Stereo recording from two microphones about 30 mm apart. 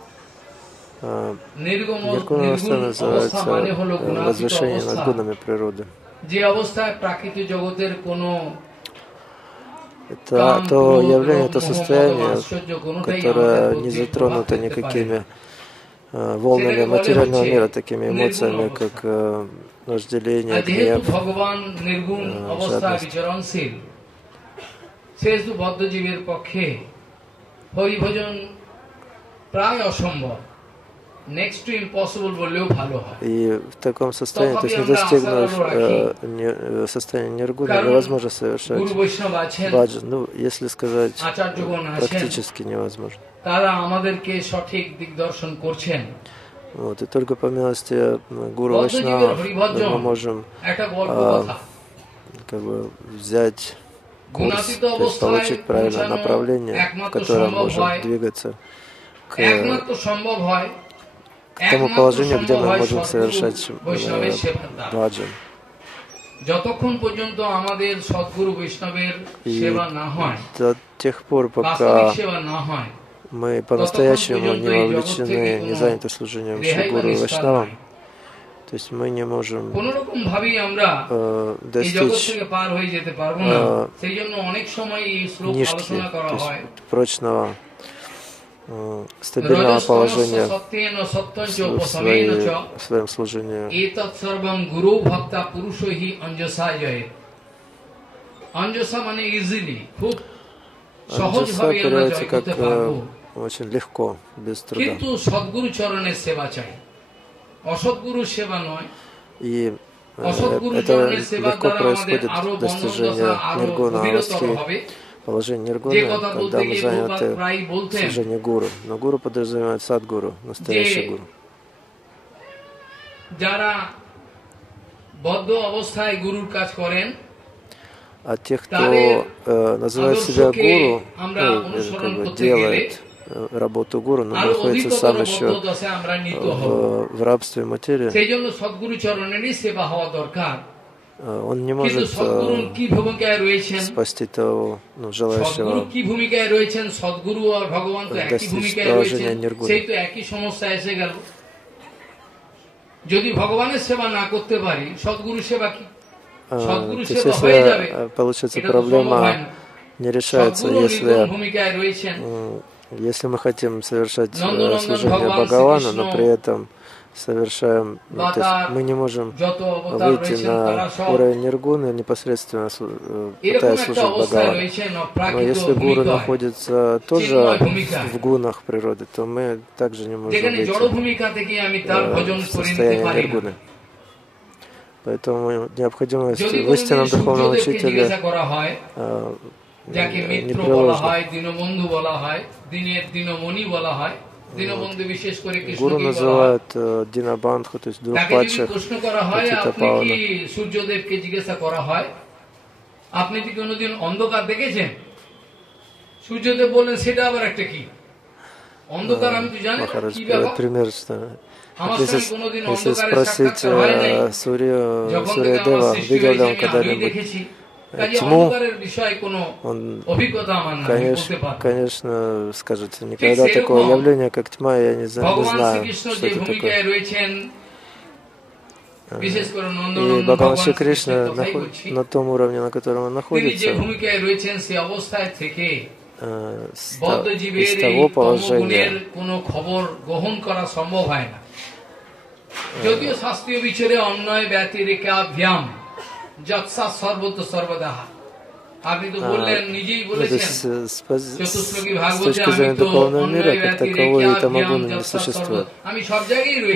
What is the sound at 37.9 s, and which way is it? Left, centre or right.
Speech, left.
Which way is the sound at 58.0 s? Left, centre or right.
Centre.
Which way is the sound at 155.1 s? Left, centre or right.
Centre.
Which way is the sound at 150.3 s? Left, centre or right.
Right.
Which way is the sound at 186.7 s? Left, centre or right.
Centre.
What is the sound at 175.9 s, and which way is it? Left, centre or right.
A man's voice, centre.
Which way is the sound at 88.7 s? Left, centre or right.
Centre.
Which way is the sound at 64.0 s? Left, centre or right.
Centre.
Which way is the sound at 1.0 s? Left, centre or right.
Centre.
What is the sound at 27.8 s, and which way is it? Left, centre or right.
A man's voice, right.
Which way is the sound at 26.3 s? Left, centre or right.
Centre.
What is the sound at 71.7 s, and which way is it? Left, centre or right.
A man's voice, centre.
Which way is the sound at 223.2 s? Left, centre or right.
Centre.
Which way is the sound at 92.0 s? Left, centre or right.
Centre.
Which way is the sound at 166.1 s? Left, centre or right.
Centre.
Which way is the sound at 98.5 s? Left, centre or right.
Right.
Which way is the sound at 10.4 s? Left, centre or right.
Centre.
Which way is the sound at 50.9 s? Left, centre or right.
Centre.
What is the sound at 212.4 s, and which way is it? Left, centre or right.
Speech, centre.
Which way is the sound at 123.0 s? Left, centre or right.
Centre.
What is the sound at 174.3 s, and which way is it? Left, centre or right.
Speech, centre.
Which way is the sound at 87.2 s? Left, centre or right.
Centre.